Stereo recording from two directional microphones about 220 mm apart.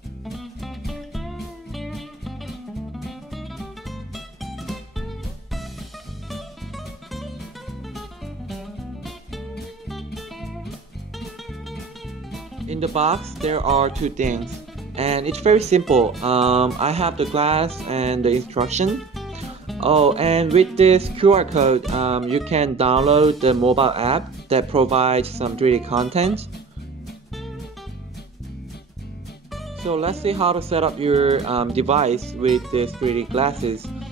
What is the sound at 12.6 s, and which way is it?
Speech, 30° right (ahead or behind).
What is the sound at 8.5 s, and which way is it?
Music, centre (ahead or behind).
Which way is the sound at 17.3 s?
25° right (ahead or behind).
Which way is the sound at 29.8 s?
30° right (ahead or behind).